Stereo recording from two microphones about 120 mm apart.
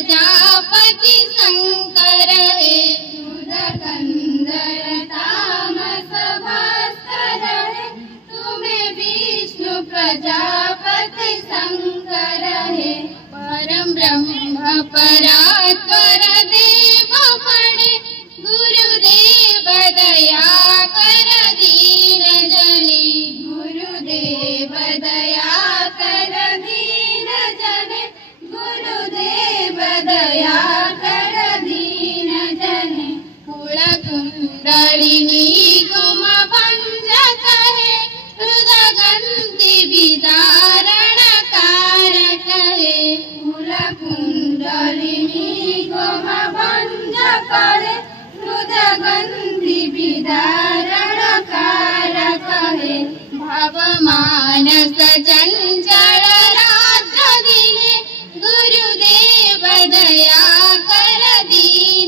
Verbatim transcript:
प्रजापति शंकर हे कंदर तामस भास्कर है तुम्हें विष्णु प्रजापति शंकर है परम ब्रह्म परात्पर देव पड़े गुरुदेव दया कर दीन जने गुरुदेव दया कर दीन जने गुरुदेव दया कर दीन जने कुल कुंडलिनी गुम भंजक है हृदगंति विदारण कारक है कुल कुंडलिनी गुम भंजक है हृदगंति विदारण कारक है भव मानस चंचल रात्र दिने गुरुदेव दया कर दीन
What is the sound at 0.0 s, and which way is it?
Child singing, 15° left (ahead or behind).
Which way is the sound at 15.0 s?
10° left (ahead or behind).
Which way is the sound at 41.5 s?
20° left (ahead or behind).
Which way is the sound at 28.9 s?
20° left (ahead or behind).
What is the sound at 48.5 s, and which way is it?
Child singing, 25° left (ahead or behind).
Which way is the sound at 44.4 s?
20° left (ahead or behind).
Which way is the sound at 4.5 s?
15° left (ahead or behind).